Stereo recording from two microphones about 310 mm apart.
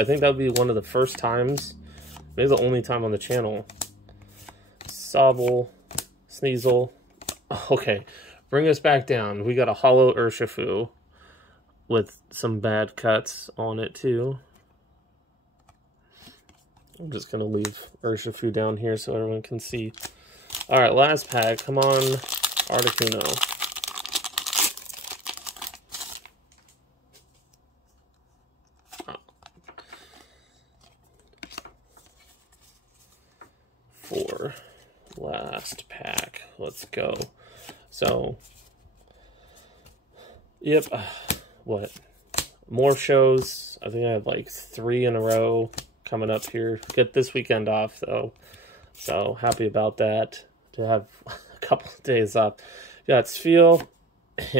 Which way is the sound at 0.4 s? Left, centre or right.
Centre.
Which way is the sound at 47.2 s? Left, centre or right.
Right.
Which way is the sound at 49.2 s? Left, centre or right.
Centre.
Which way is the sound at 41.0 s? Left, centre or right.
Centre.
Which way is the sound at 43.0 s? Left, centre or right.
Centre.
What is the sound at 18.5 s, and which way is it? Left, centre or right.
Speech, right.